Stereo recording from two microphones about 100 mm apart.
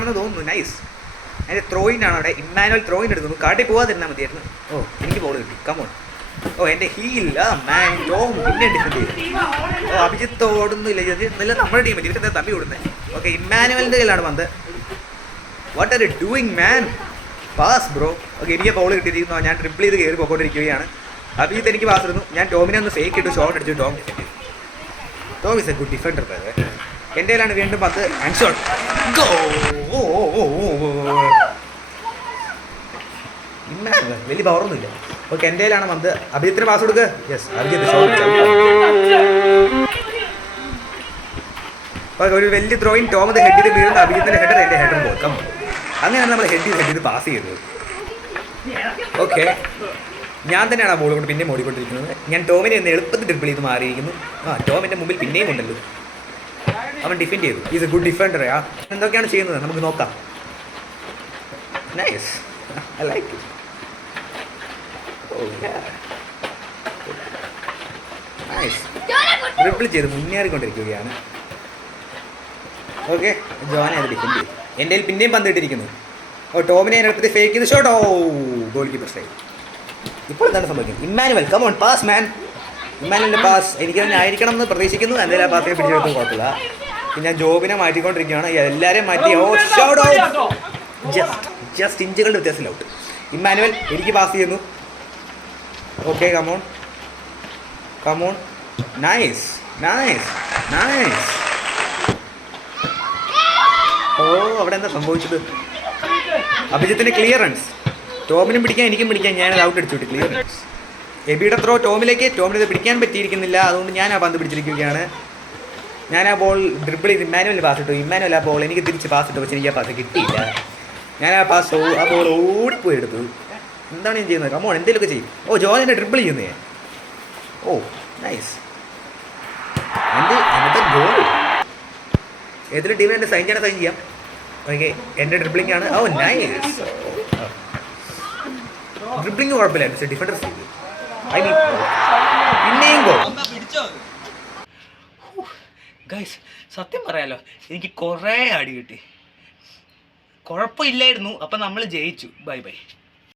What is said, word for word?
തോന്നുന്നു. നൈസ്. അതിൻ്റെ ത്രോയിനാണ് അവിടെ. ഇമ്മാനുവൽ ത്രോയിൻ എടുക്കുന്നു. കാട്ടി പോകാതിരുന്നാൽ മതിയായിരുന്നു. ഓ എനിക്ക് ബോൾ കിട്ടി. കമോൺ. ഓ എൻ്റെ ഹീൽ. ആ മാൻ ടോം പിന്നെ ഡിഫെൻഡ് ചെയ്തു. ഓ അഭിജിത്ത് ഓടുന്നില്ല. ഇന്നലെ നമ്മുടെ ടീം പറ്റി ഇവരുടെ തമ്പി ഓടുന്നത്. ഓക്കെ ഇമ്മാനുവലിൻ്റെ കയ്യിലാണ് പന്ത്. What are you doing man? Pass bro. Okay എനിക്ക് ബോൾ കിട്ടിയിരിക്കുന്നു. ഞാൻ ട്രിപ്പിൾ ചെയ്ത് കയറി പോയിക്കൊണ്ടിരിക്കുകയാണ്. അഭിജിത്ത് എനിക്ക് പാസ് ഇടുന്നു. ഞാൻ ടോമിനെ ഒന്ന് ഫേക്ക് ഇട്ടു. ഷോട്ട് അടിച്ചു. ടോം ഡിഫെൻഡ് ചെയ്തു. Tom is A good defender. എൻ്റെ കയ്യിലാണ് വീണ്ടും പന്ത്. And shot. ഗോ. ഇമ്മാനുവൽ വലിയ പവറൊന്നുമില്ല. ഓക്കെ എൻ്റെ കയ്യിലാണ് പന്ത്. അഭിജിത്തിന് പാസ് കൊടുക്കുക. Yes Abhijith shot. ഓക്കെ ഒരു വലിയ ത്രോയിൻ. ടോം അത് ഹെഡ് ചെയ്ത് വീഴുന്ന അഭിജിത്തിൻ്റെ ഹെഡർ എൻ്റെ ഹെഡർ പോക്കാം. അങ്ങനെയാണ് നമ്മൾ ഹെഡ് ചെയ്ത് ഹെഡ് ചെയ്ത് പാസ് ചെയ്തത്. ഓക്കെ ഞാൻ തന്നെയാണ് ആ ബോൾ കൊണ്ട് പിന്നെയും ഓടിക്കൊണ്ടിരിക്കുന്നത്. ഞാൻ ടോമിനെ ഒന്ന് എളുപ്പത്തിൽ ഡ്രിബിൾ ചെയ്ത് മാറിയിരിക്കുന്നു. ആ ടോമിൻ്റെ മുമ്പിൽ പിന്നെയും ഉണ്ടല്ലോ. അവൻ ഡിഫെൻഡ് ചെയ്തു. Is A good defender. ആ എന്തൊക്കെയാണ് ചെയ്യുന്നത് നമുക്ക് നോക്കാം. Nice. I like it. Nice. Dribble ചെയ്ത് മുന്നേറിക്കൊണ്ടിരിക്കുകയാണ്. ഓക്കെ ജോനെ അത് ഡിഫെൻഡ് ചെയ്തു. എൻ്റെ കയ്യിൽ പിന്നെയും പന്തിട്ടിരിക്കുന്നു. ഓ ടോമിനെ എളുപ്പത്തിൽ ഫേക്ക് ചെയ്ത് ഷോട്ട്. ഓ ഗോൾ കീപ്പർ സൈഡ്. ഇപ്പോൾ എന്താണ് സംഭവിക്കുന്നത്? ഇമ്മാനുവൽ കമോൺ പാസ് മാൻ. ഇമ്മാനുവലിൻ്റെ പാസ് എനിക്ക് തന്നെ ആയിരിക്കണം എന്ന് പ്രതീക്ഷിക്കുന്നു. എന്തെങ്കിലും ആ പാസിനെ പിടിച്ചെടുത്തും കുഴപ്പമില്ല. പിന്നെ ഞാൻ ജോബിനെ മാറ്റിക്കൊണ്ടിരിക്കുകയാണ്. എല്ലാവരെയും മാറ്റി. ഓ ഷോട്ട് ഔട്ട്. ജസ്റ്റ് ജസ്റ്റ് ഇഞ്ചുകളുടെ വ്യത്യാസത്തിൽ ഔട്ട്. ഇമ്മാനുവൽ എനിക്ക് പാസ് ചെയ്യുന്നു. Okay come on come on. Nice nice nice. ഓ അവിടെ എന്താ സംഭവിച്ചത്? അഭിജിത്തിൻ്റെ ക്ലിയറൻസ്. ടോമിനും പിടിക്കാൻ എനിക്കും പിടിക്കാൻ. ഞാൻ ഔട്ട് അടിച്ചു വിട്ടു. ക്ലിയറൻസ്. എബിയുടെ ത്രോ ടോമിലേക്ക്. ടോമിനത് പിടിക്കാൻ പറ്റിയിരിക്കുന്നില്ല. അതുകൊണ്ട് ഞാൻ ആ പന്ത് പിടിച്ചിരിക്കുകയാണ്. ഞാൻ ആ ബോൾ ഡ്രിബിൾ ചെയ്ത് ഇമ്മാനുവൽ പാസ് ഇട്ടു. ഇമ്മാനുവൽ ആ ബോൾ എനിക്ക് തിരിച്ച് പാസ് ഇട്ടു. പക്ഷേ എനിക്ക് ആ പാസ് കിട്ടിയില്ല. ഞാൻ ആ പാസ് ആ ബോൾ ഓടിപ്പോയി എടുത്തു. എന്താണ് ഞാൻ ചെയ്യുന്നത്? കമോൺ എന്തെങ്കിലുമൊക്കെ ചെയ്യും. ഓ ജോൻ എന്നെ ഡ്രിബിൾ ചെയ്യുന്നേ. ഓ നൈസ്. എൻ്റെ അന്നത്തെ ഗോൾ ഏതൊരു ടീമിന് എൻ്റെ സൈൻ ചെയ്യണം. സൈൻ ചെയ്യാം. ഓക്കെ എൻ്റെ ഡ്രിബിളിംഗ് ആണ്. ഓ നൈസ്. ഡ്രിബിളിംഗ് കുഴപ്പമില്ല. പക്ഷേ ഡിഫൻഡർ ചെയ്തു. ഐ മീൻ പിന്നെയും ഗോൾ. ഗൈസ് സത്യം പറയാലോ എനിക്ക് കുറേ അടി കിട്ടി. കുഴപ്പമില്ലായിരുന്നു. അപ്പം നമ്മൾ ജയിച്ചു. Bye bye.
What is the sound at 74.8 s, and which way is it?
Speech, 35° left (ahead or behind).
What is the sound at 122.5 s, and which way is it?
A man's voice, 10° left (ahead or behind).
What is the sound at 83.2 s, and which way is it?
Speech, centre (ahead or behind).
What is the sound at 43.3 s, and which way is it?
Speech, 10° left (ahead or behind).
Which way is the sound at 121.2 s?
35° left (ahead or behind).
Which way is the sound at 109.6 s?
10° left (ahead or behind).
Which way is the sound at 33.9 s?
20° left (ahead or behind).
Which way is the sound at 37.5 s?
Centre (ahead or behind).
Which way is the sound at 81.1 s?
25° left (ahead or behind).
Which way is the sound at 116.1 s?
20° left (ahead or behind).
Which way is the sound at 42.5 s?
30° left (ahead or behind).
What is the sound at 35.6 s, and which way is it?
A man's voice, 35° left (ahead or behind).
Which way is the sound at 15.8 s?
5° left (ahead or behind).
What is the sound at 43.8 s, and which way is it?
A man's voice, 5° left (ahead or behind).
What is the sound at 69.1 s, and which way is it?
Children playing, centre (ahead or behind).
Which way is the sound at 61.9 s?
20° left (ahead or behind).